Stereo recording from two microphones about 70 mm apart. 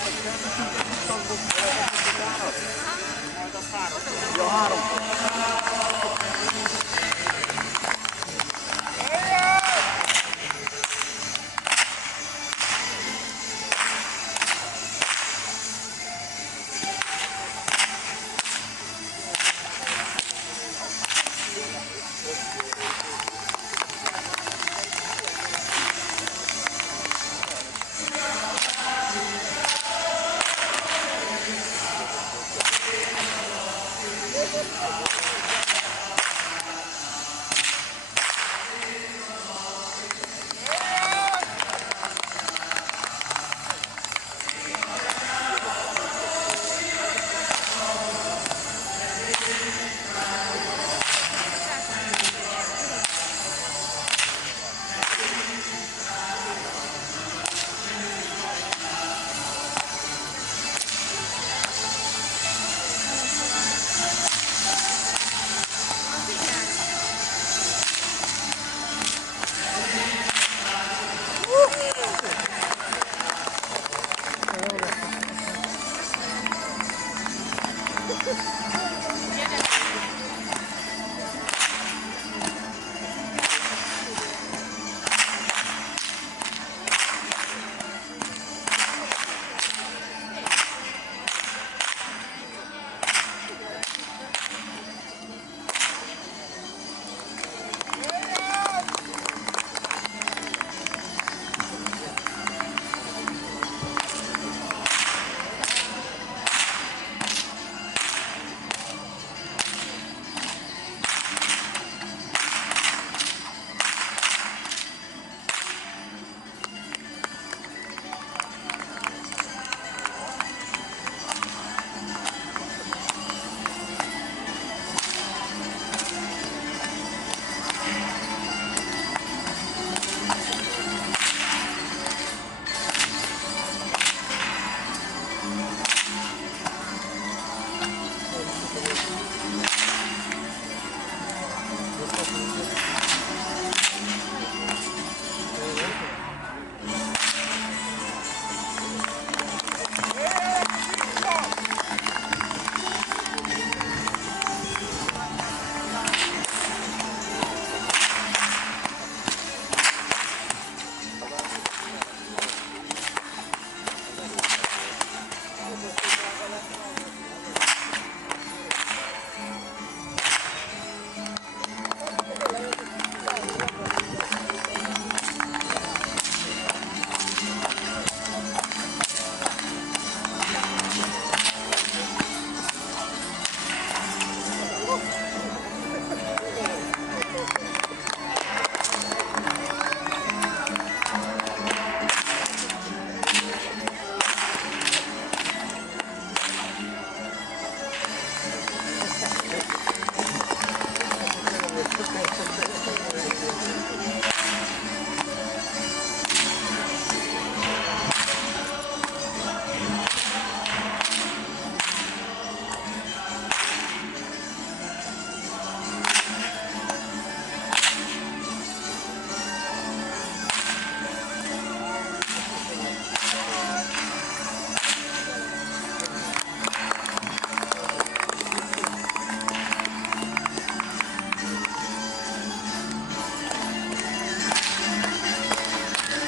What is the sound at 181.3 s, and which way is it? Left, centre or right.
Music, centre.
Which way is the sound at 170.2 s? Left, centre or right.
Centre.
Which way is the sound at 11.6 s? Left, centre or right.
Centre.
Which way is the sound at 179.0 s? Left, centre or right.
Centre.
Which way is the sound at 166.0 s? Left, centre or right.
Centre.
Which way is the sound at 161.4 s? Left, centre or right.
Centre.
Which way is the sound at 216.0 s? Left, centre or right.
Centre.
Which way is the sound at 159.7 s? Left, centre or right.
Centre.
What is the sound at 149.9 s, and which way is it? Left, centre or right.
Run, right.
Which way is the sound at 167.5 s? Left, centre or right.
Centre.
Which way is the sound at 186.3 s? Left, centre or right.
Right.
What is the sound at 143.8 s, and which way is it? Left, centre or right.
Music, centre.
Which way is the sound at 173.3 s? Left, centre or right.
Right.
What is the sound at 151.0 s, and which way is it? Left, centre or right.
Music, right.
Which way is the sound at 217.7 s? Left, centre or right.
Centre.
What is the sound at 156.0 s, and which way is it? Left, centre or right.
Music, centre.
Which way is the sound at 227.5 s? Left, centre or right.
Right.